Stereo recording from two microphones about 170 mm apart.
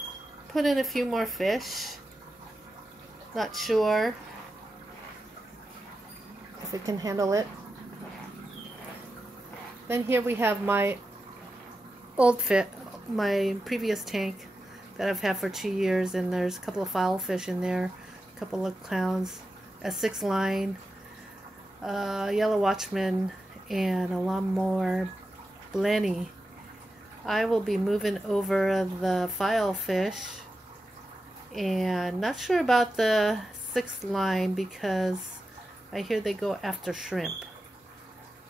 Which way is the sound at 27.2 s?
Centre (ahead or behind).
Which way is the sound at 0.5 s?
Centre (ahead or behind).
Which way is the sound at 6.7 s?
20° right (ahead or behind).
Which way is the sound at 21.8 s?
5° right (ahead or behind).